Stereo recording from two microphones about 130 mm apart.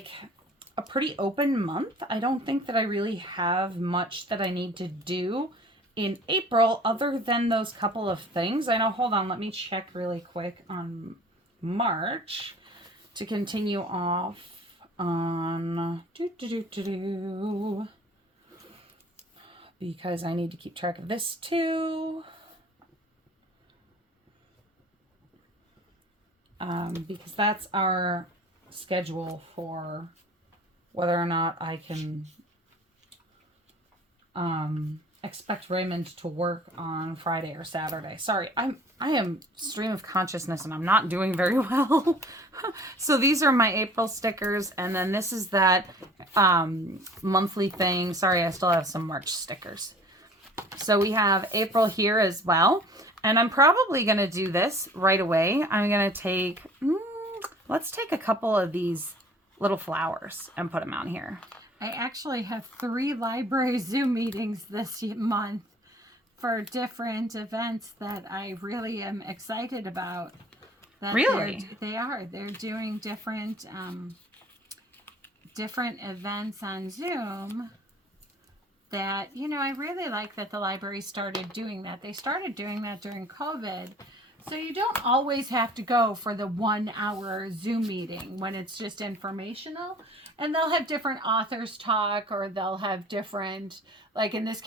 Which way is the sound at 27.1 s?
40° right (ahead or behind).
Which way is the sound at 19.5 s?
45° right (ahead or behind).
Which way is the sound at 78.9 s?
25° right (ahead or behind).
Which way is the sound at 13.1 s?
35° right (ahead or behind).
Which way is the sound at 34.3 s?
45° right (ahead or behind).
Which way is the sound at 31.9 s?
60° right (ahead or behind).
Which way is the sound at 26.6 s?
40° right (ahead or behind).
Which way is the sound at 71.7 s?
25° right (ahead or behind).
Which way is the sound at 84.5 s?
45° right (ahead or behind).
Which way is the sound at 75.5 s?
30° right (ahead or behind).